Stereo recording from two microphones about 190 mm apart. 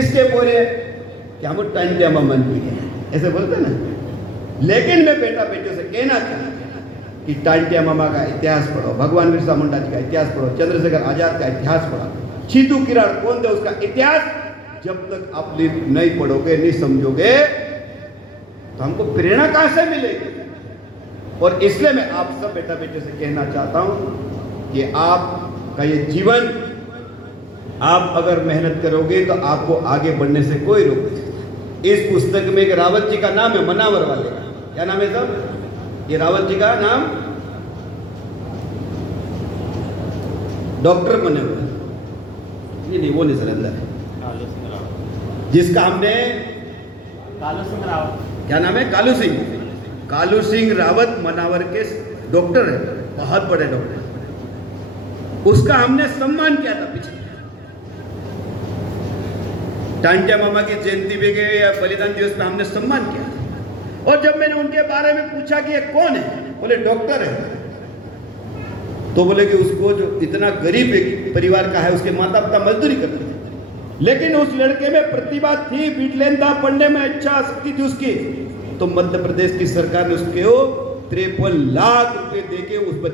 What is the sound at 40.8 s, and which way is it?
A man's voice, 30° right (ahead or behind).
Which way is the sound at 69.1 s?
45° right (ahead or behind).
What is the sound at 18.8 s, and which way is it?
A man's voice, 20° right (ahead or behind).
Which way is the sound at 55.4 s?
60° right (ahead or behind).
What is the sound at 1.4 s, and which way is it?
A man's voice, 25° right (ahead or behind).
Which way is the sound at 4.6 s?
25° right (ahead or behind).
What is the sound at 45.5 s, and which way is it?
Speech, 45° right (ahead or behind).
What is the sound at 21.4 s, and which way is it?
A man's voice, 25° right (ahead or behind).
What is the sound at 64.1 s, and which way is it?
A man's voice, 50° right (ahead or behind).